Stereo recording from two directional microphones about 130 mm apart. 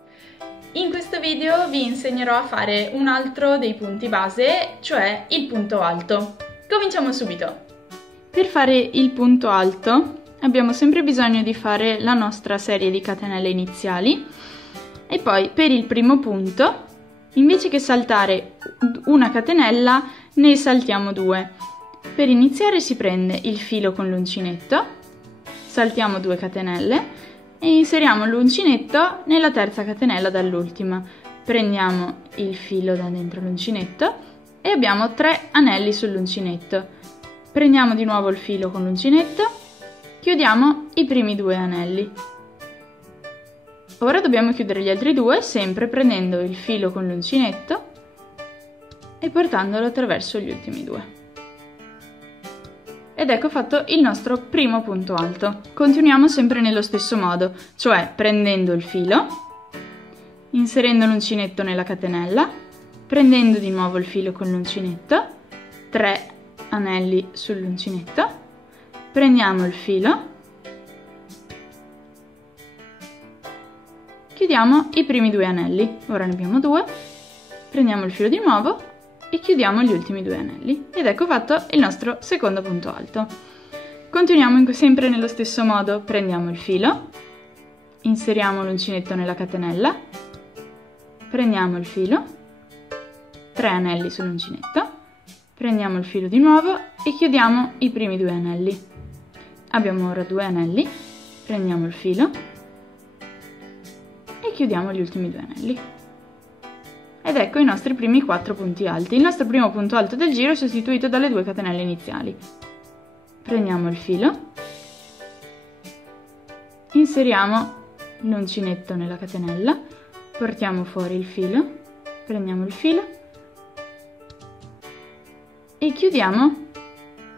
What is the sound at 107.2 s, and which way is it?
A woman's voice, 5° left (ahead or behind).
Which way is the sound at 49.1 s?
5° left (ahead or behind).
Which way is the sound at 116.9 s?
10° left (ahead or behind).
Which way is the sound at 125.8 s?
10° left (ahead or behind).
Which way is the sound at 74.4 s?
5° left (ahead or behind).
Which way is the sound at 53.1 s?
10° left (ahead or behind).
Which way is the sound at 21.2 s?
5° left (ahead or behind).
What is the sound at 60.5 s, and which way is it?
A woman's voice, 5° left (ahead or behind).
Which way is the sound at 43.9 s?
5° left (ahead or behind).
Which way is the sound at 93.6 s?
5° left (ahead or behind).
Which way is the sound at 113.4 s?
10° left (ahead or behind).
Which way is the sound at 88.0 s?
5° left (ahead or behind).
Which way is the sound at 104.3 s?
10° left (ahead or behind).